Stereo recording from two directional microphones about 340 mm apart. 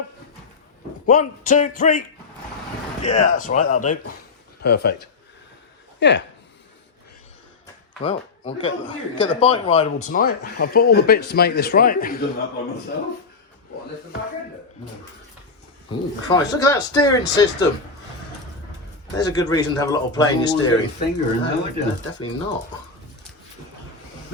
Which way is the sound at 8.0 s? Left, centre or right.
Centre.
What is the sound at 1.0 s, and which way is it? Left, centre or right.
Speech, left.